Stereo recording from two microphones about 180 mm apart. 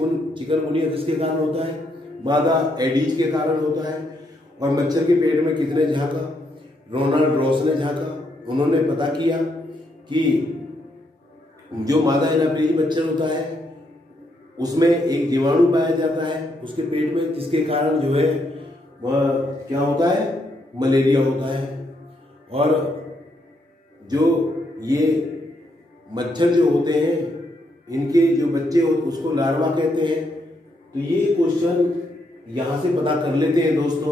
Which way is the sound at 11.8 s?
20° right (ahead or behind).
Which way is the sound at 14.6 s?
20° right (ahead or behind).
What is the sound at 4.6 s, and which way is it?
A man's voice, 20° right (ahead or behind).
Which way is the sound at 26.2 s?
25° right (ahead or behind).